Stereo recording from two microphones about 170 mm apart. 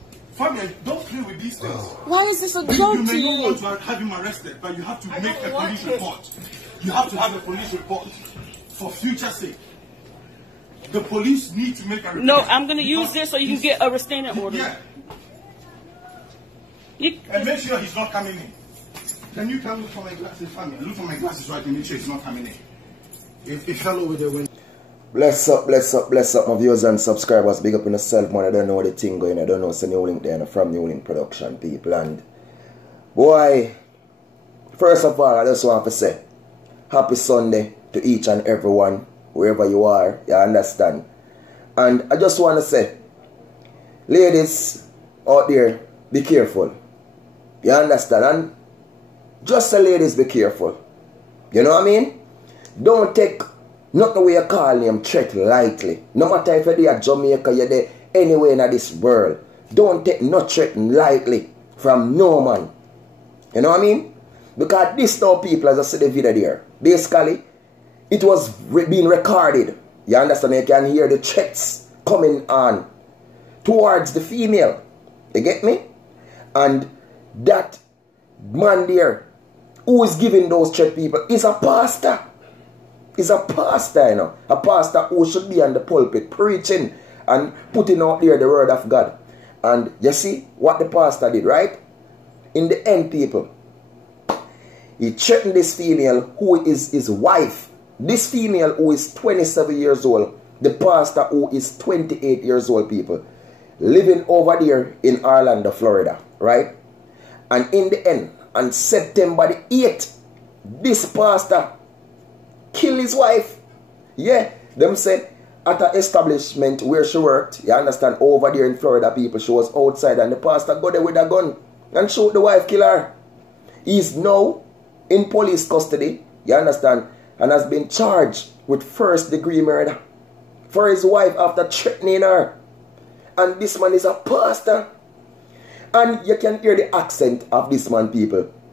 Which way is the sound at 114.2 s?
20° right (ahead or behind).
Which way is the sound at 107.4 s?
20° right (ahead or behind).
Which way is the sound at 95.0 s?
15° right (ahead or behind).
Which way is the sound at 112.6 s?
15° right (ahead or behind).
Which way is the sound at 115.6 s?
20° right (ahead or behind).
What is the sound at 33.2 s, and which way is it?
Speech, 15° right (ahead or behind).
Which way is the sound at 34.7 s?
20° right (ahead or behind).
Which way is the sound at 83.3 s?
20° right (ahead or behind).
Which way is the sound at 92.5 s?
20° right (ahead or behind).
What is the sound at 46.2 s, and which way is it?
Speech, 20° right (ahead or behind).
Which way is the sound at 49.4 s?
20° right (ahead or behind).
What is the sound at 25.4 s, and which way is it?
Speech, 15° right (ahead or behind).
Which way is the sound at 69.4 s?
15° right (ahead or behind).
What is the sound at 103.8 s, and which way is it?
Speech, 20° right (ahead or behind).